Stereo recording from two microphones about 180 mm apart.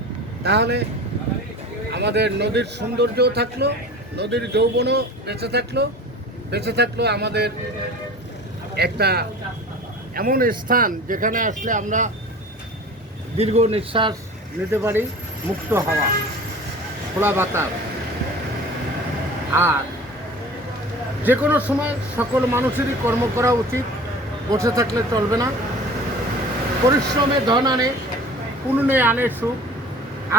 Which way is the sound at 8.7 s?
65° right (ahead or behind).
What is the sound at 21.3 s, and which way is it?
Speech, 10° right (ahead or behind).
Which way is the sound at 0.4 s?
65° right (ahead or behind).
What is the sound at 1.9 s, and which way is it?
A man's voice, 70° right (ahead or behind).